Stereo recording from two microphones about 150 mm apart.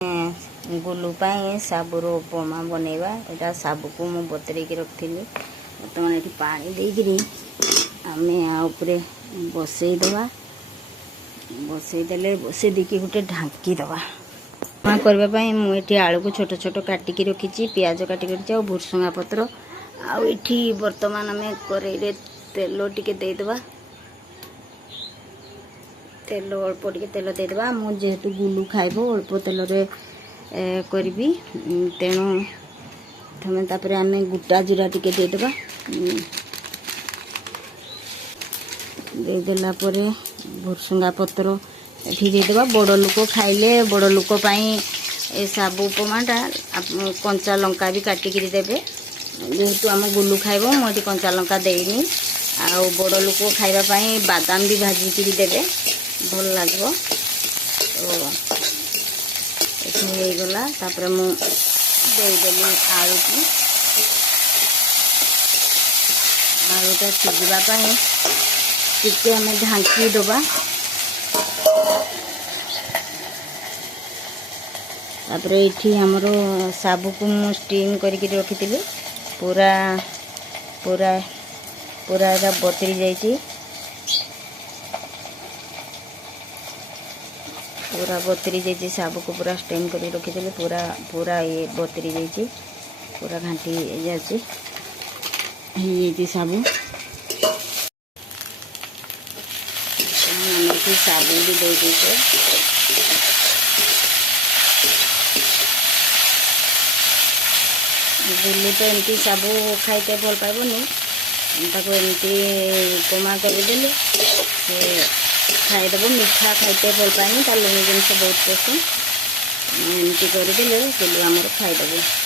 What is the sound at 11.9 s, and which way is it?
A woman's voice, 30° right (ahead or behind).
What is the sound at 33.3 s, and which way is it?
Speech, 15° right (ahead or behind).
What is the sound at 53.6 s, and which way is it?
Speech, 5° right (ahead or behind).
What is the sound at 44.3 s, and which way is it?
Speech, 5° right (ahead or behind).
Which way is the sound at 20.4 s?
10° right (ahead or behind).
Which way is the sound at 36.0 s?
90° right.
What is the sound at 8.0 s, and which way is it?
Speech, 35° right (ahead or behind).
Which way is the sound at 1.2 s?
15° right (ahead or behind).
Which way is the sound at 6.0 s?
40° right (ahead or behind).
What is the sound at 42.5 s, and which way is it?
Speech, 25° right (ahead or behind).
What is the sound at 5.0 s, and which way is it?
Speech, 15° right (ahead or behind).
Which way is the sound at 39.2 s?
30° right (ahead or behind).